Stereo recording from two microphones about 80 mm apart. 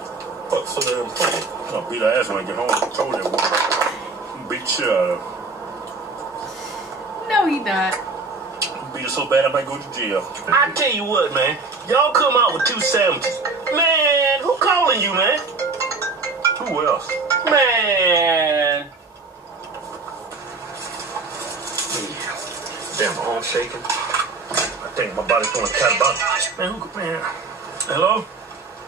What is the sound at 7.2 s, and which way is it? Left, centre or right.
A woman's voice, centre.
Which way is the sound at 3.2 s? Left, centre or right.
Right.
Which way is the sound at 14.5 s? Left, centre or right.
Right.